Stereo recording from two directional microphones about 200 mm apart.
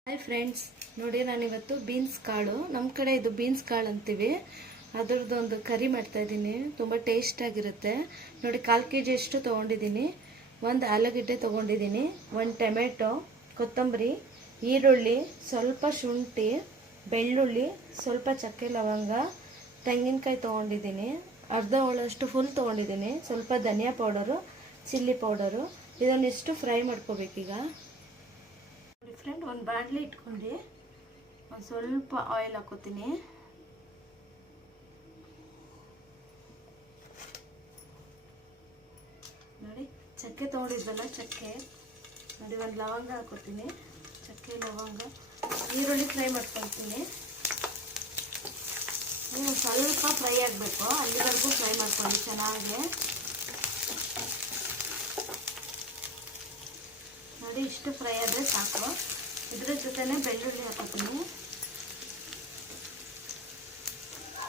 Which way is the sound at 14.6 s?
45° right (ahead or behind).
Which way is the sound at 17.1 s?
30° right (ahead or behind).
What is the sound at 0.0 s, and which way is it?
A woman's voice, 50° right (ahead or behind).